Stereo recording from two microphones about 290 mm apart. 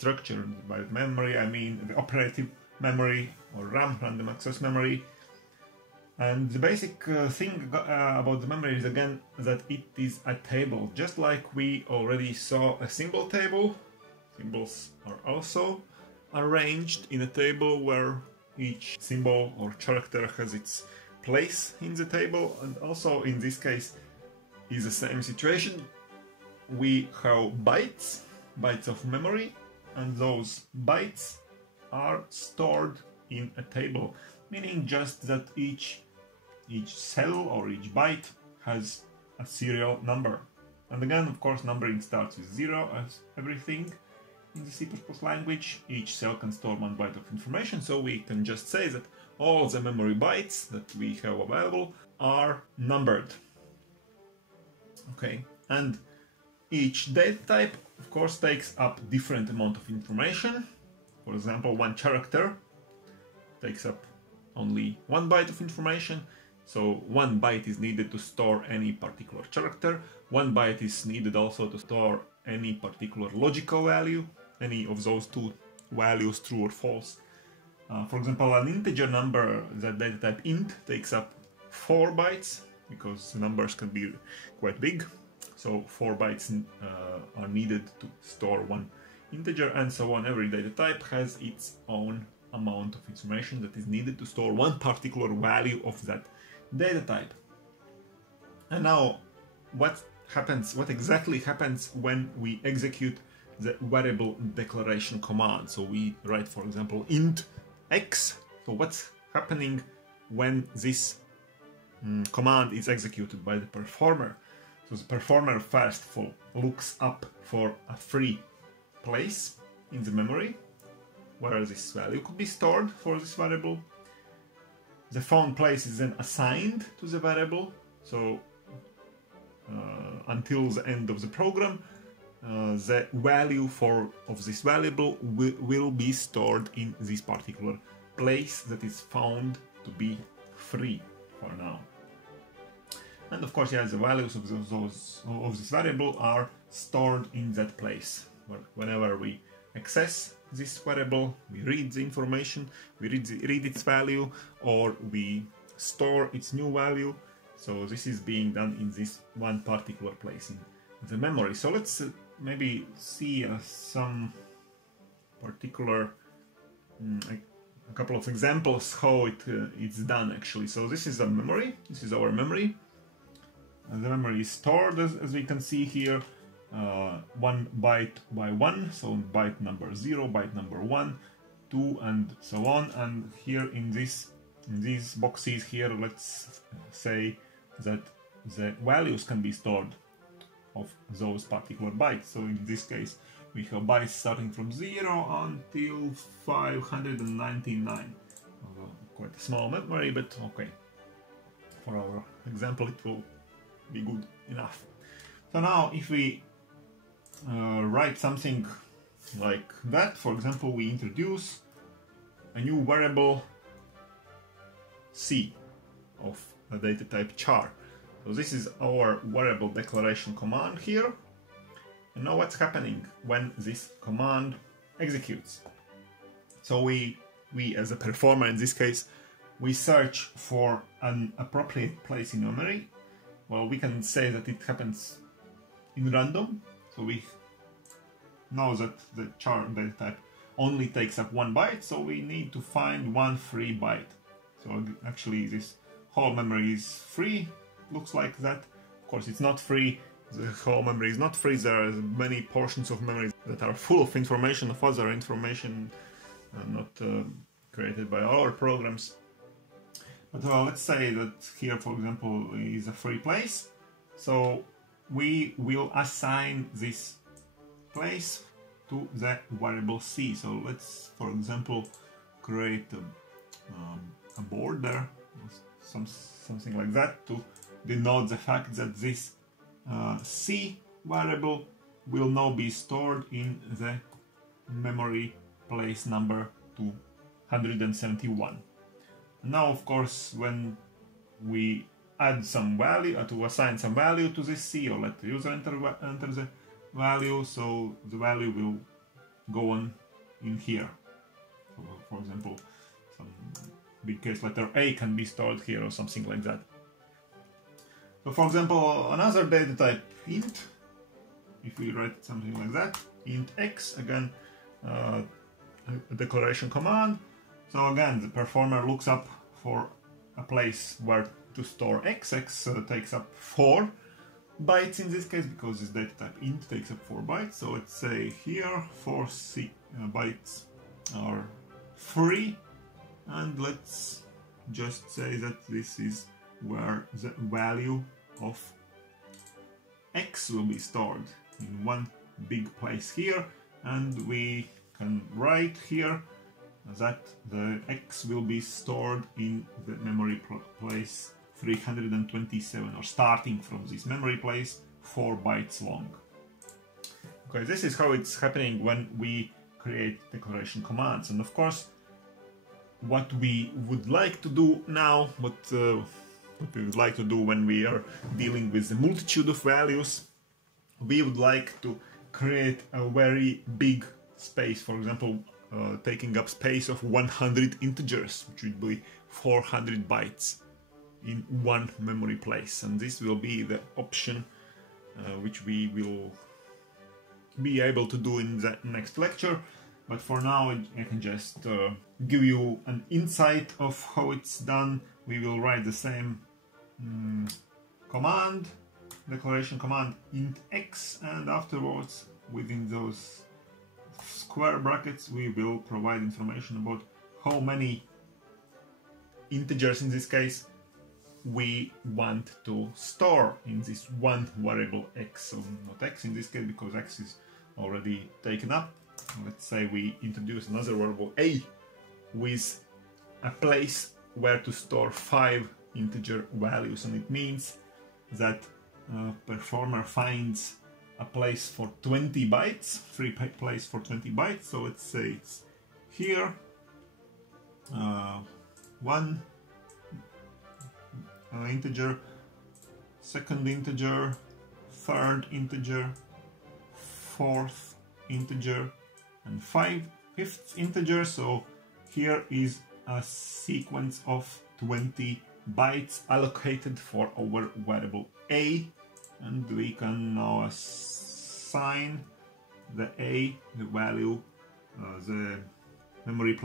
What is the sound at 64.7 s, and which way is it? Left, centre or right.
Speech, right.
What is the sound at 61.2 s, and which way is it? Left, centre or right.
Speech, right.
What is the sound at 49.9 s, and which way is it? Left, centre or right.
Speech, right.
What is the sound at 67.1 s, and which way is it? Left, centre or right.
Speech, right.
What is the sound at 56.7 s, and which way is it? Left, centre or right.
Speech, right.